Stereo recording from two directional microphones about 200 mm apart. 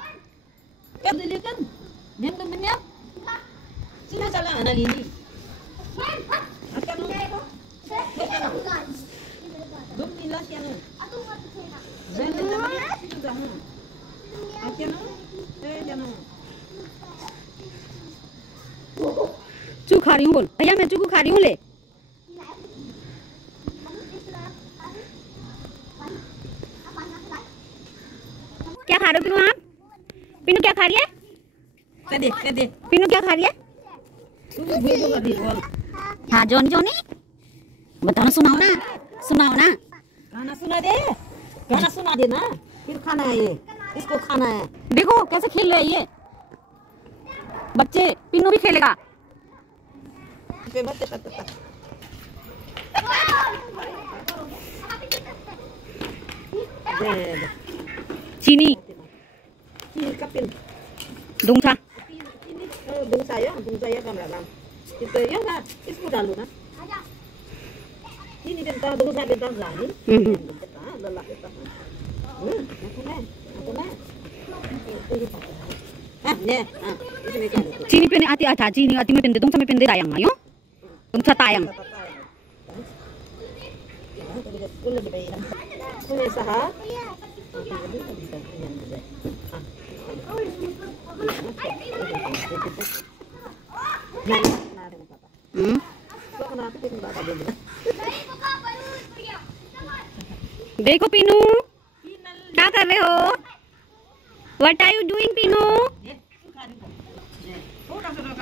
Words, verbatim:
Dalikan. Yang temennya. Sino salah anak ini? Akan mo. Dum nila siya no. Then the sudah no. Akan no. Eh jangan. चू खा रही हूँ बोल भैया मैं चू को खा रही हूँ ले क्या खा रहे हो पिनू आप पिनू क्या खा रही है कदे कदे पिनू क्या खा रही है हाँ जोनी जोनी बताओ ना सुनाओ ना सुनाओ ना खाना सुना दे खाना सुना दे ना फिर खाना है ये इसको खाना है देखो कैसे खेल रहे हैं ये बच्चे पिनू भी खेलेगा Sini. Sini kapin. Dung sa. Dung saya, dung saya kan dalam. Kita ya kan, itu dalu na. Ini bentang dung saya bentang lagi. Hmm. Kita lelah kita. Hmm, aku nih, aku nih. Ah, nih, ah, itu macam itu. Sini pene ati ata, sini ati me pende, dung sa me pende tayang ayo. Dung sa tayang. Ini sah. Hmm? देखो पीनू क्या कर रहे हो What are you doing पीनू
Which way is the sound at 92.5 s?
10° left (ahead or behind).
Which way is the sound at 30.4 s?
5° right (ahead or behind).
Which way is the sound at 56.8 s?
10° left (ahead or behind).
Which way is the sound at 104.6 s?
15° left (ahead or behind).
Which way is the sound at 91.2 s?
5° right (ahead or behind).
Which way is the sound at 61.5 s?
10° left (ahead or behind).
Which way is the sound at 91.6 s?
5° left (ahead or behind).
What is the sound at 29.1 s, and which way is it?
A woman's voice, centre (ahead or behind).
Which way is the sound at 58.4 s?
10° left (ahead or behind).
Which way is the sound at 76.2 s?
15° left (ahead or behind).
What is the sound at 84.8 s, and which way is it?
Speech, 15° left (ahead or behind).